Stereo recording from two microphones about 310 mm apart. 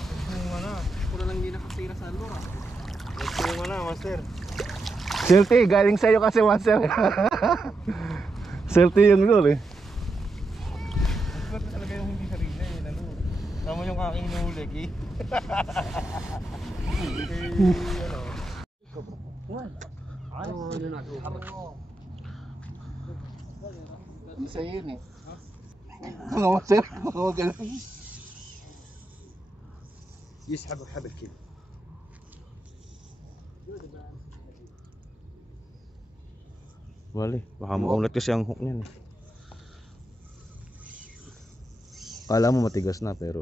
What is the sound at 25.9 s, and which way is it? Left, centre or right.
Dog, centre.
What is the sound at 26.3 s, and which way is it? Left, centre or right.
Speech, centre.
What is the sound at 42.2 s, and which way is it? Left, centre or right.
Speech, centre.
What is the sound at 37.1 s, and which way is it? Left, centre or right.
Speech, centre.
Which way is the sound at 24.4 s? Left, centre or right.
Centre.